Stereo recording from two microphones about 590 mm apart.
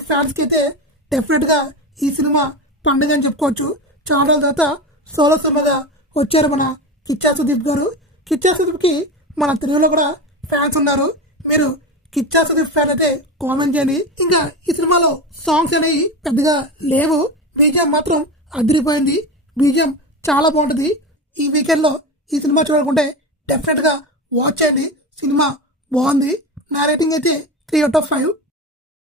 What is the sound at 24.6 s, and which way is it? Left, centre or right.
Speech, right.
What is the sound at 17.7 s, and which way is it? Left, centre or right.
A woman's voice, left.